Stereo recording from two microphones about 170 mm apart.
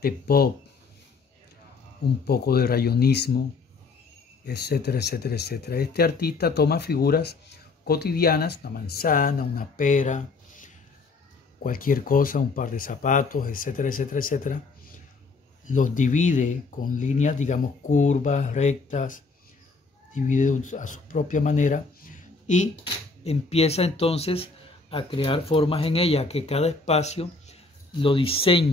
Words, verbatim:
de pop, un poco de rayonismo, etcétera, etcétera, etcétera. Este artista toma figuras cotidianas, una manzana, una pera, cualquier cosa, un par de zapatos, etcétera, etcétera, etcétera. Los divide con líneas, digamos, curvas, rectas, divide a su propia manera y empieza entonces a crear formas en ella, que cada espacio lo diseña.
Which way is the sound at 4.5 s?
75° left (ahead or behind).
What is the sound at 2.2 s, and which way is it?
Speech, 65° left (ahead or behind).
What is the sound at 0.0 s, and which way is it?
Speech, 65° left (ahead or behind).